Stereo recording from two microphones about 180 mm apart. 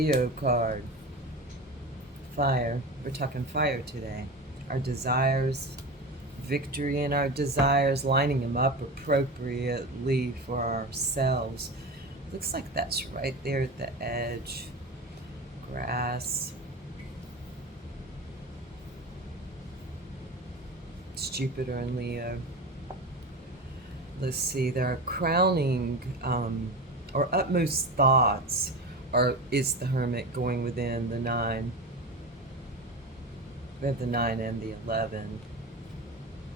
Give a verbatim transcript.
Leo card. Fire. We're talking fire today. Our desires, victory in our desires, lining them up appropriately for ourselves. Looks like that's right there at the edge. Grass. It's Jupiter and Leo. Let's see, their crowning um, or utmost thoughts are is the Hermit going within the nine. We have the nine and the eleven.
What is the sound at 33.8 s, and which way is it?
Speech, 55° right (ahead or behind).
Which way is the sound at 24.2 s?
65° right (ahead or behind).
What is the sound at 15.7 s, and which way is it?
Speech, 60° right (ahead or behind).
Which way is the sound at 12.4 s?
55° right (ahead or behind).